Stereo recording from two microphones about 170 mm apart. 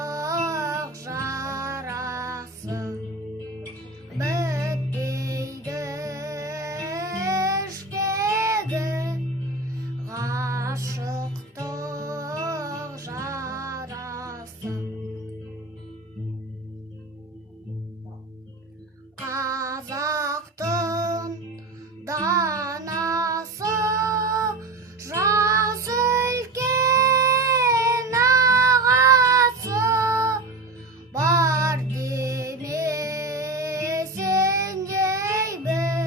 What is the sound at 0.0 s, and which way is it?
Music, 20° right (ahead or behind).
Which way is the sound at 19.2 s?
20° right (ahead or behind).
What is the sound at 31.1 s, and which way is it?
Music, 20° right (ahead or behind).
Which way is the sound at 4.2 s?
20° right (ahead or behind).